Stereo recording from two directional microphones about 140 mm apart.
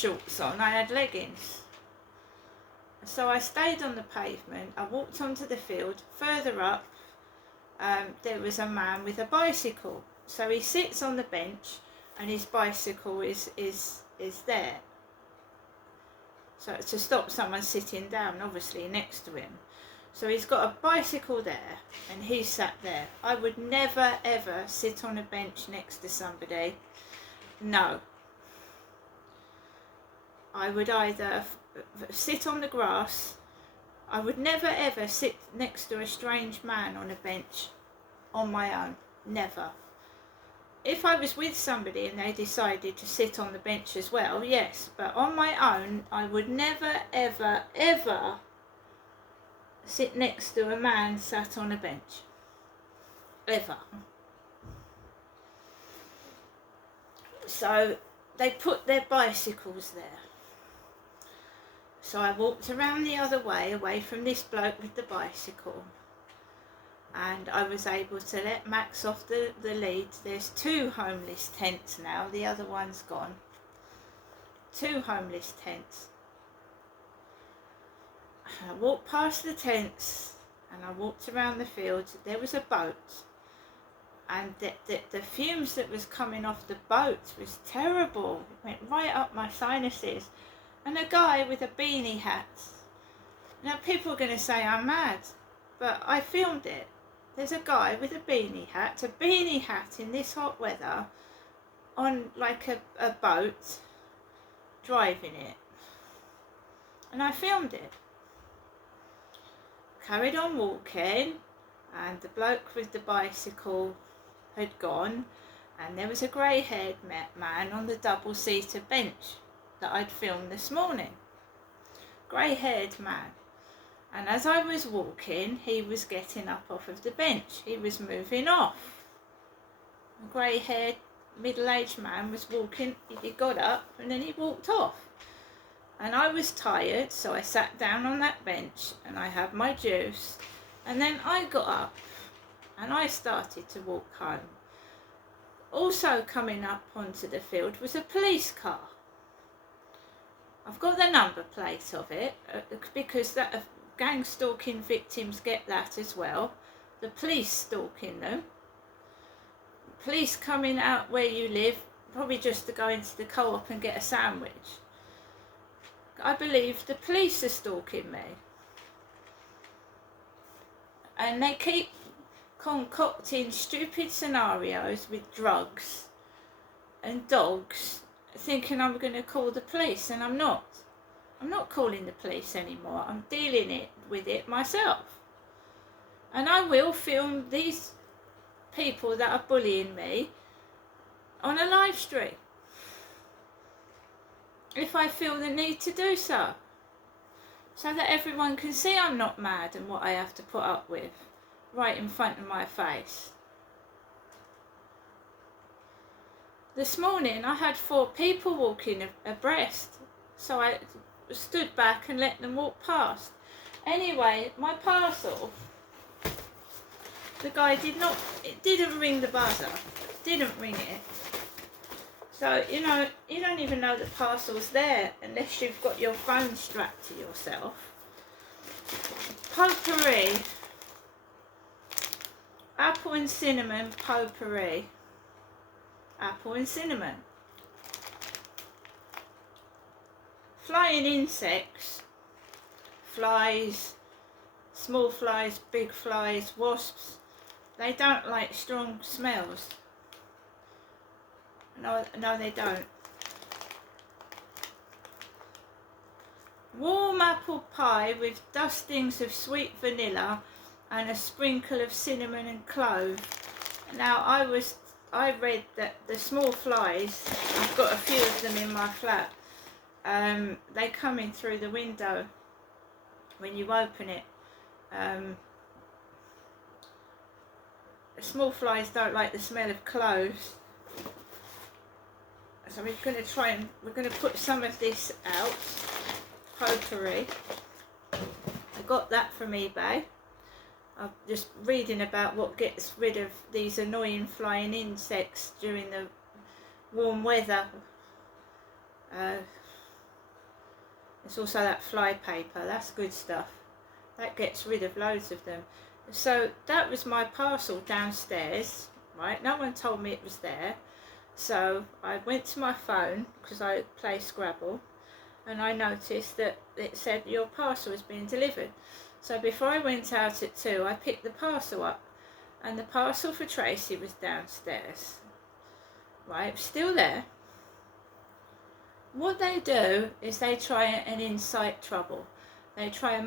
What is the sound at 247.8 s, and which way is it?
A woman's voice, 10° right (ahead or behind).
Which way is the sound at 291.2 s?
10° right (ahead or behind).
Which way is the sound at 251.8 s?
10° right (ahead or behind).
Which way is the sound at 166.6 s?
10° right (ahead or behind).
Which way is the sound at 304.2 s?
15° right (ahead or behind).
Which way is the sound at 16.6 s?
15° right (ahead or behind).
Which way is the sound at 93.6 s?
15° right (ahead or behind).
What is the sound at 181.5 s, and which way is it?
A woman's voice, 15° right (ahead or behind).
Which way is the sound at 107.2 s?
15° right (ahead or behind).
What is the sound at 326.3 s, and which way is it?
A woman's voice, 10° right (ahead or behind).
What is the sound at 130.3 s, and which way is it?
A woman's voice, 15° right (ahead or behind).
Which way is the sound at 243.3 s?
10° right (ahead or behind).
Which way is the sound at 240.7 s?
20° right (ahead or behind).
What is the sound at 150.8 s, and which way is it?
Speech, 10° right (ahead or behind).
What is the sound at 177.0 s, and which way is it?
A woman's voice, 15° right (ahead or behind).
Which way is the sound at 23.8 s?
15° right (ahead or behind).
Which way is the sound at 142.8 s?
10° right (ahead or behind).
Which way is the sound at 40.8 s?
10° right (ahead or behind).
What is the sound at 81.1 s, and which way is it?
A woman's voice, 10° right (ahead or behind).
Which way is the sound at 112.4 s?
15° right (ahead or behind).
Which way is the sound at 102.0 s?
15° right (ahead or behind).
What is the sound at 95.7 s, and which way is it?
A woman's voice, 15° right (ahead or behind).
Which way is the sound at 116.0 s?
10° right (ahead or behind).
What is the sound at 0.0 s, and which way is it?
A woman's voice, 15° right (ahead or behind).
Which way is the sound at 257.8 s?
15° right (ahead or behind).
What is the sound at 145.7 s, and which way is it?
Speech, 15° right (ahead or behind).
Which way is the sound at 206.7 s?
10° right (ahead or behind).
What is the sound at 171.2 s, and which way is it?
A woman's voice, 15° right (ahead or behind).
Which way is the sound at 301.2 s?
10° right (ahead or behind).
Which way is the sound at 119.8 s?
10° right (ahead or behind).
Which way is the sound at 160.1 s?
10° right (ahead or behind).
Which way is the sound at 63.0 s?
15° right (ahead or behind).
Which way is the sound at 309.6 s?
15° right (ahead or behind).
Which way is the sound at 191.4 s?
15° right (ahead or behind).